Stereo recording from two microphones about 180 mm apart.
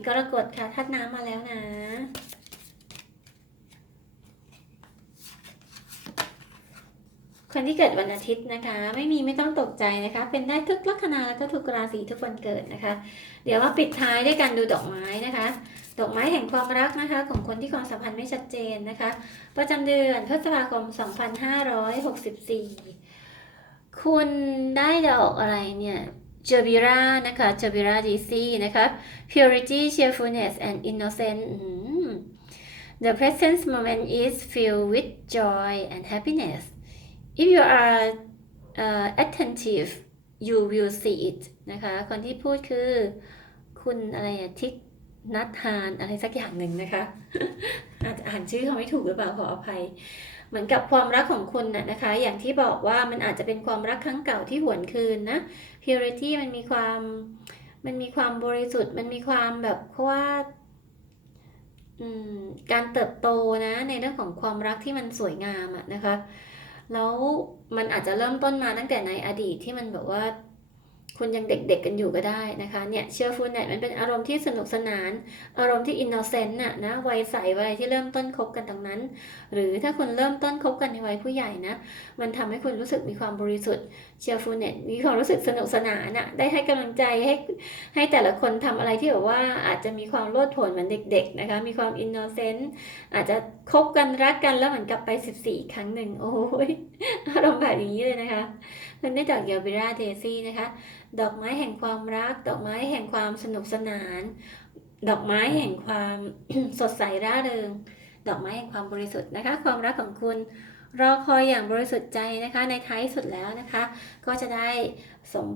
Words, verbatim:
กรกฎค่ะธาตุน้ำมาแล้วนะคนที่เกิดวันอาทิตย์นะคะไม่มีไม่ต้องตกใจนะคะเป็นได้ทุกลัคนาแล้วก็ทุกราศีทุกวันเกิดนะคะเดี๋ยวมาปิดท้ายด้วยการดูดอกไม้นะคะดอกไม้แห่งความรักนะคะของคนที่ความสัมพันธ์ไม่ชัดเจนนะคะประจำเดือนพฤษภาคมสองพันห้าร้อยหกสิบสี่คุณได้ดอกอะไรเนี่ยเจอบิรานะคะเจอบิราดีซีนะคะ purity cheerfulness and innocence the present moment is filled with joy and happiness if you are uh, attentive you will see it นะคะคนที่พูดคือคุณอะไรอะทิกนัทฮานอะไรสักอย่างหนึ่งนะคะอาจจะอ่านชื่อเขาไม่ถูกหรือเปล่าขออภัยเหมือนกับความรักของคุณน่ะนะคะอย่างที่บอกว่ามันอาจจะเป็นความรักครั้งเก่าที่หวนคืนนะ purity มันมีความมันมีความบริสุทธิ์มันมีความแบบเพราะว่าการเติบโตนะในเรื่องของความรักที่มันสวยงามอะนะคะแล้วมันอาจจะเริ่มต้นมาตั้งแต่ในอดีตที่มันแบบว่าคุณยังเด็กๆกันอยู่ก็ได้นะคะเนี่ยเชื่อฟูนเนี่ยมันเป็นอารมณ์ที่สนุกสนานอารมณ์ที่อินโนเซนต์น่ะนะวัยใสวัยที่เริ่มต้นคบกันตรงนั้นหรือถ้าคุณเริ่มต้นคบกันในวัยผู้ใหญ่นะมันทำให้คุณรู้สึกมีความบริสุทธิ์เชื่อฟูนเนี่ยมีความรู้สึกสนุกสนานน่ะได้ให้กำลังใจให้ให้แต่ละคนทำอะไรที่แบบว่าอาจจะมีความโลดโผนเหมือนเด็กๆนะคะมีความอินโนเซนต์อาจจะคบกันรักกันแล้วเหมือนกับไปสิบสี่ครั้งหนึ่งโอ้ยอารมณ์แบบนี้เลยนะคะมันได้จากเยลบิราเดซี่นะคะดอกไม้แห่งความรักดอกไม้แห่งความสนุกสนานดอกไม้แห่งความ สดใสร่าเริงดอกไม้แห่งความบริสุทธิ์นะคะความรักของคุณรอคอยอย่างบริสุทธิ์ใจนะคะในท้ายสุดแล้วนะคะก็จะได้สม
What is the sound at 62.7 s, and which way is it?
A woman's voice, 50° left (ahead or behind).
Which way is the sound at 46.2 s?
55° left (ahead or behind).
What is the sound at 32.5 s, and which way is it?
A woman's voice, 60° left (ahead or behind).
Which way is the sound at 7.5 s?
40° left (ahead or behind).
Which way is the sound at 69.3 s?
50° left (ahead or behind).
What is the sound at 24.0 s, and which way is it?
A woman's voice, 60° left (ahead or behind).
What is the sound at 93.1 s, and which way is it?
A woman's voice, 50° left (ahead or behind).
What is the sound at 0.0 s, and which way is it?
A woman's voice, 50° left (ahead or behind).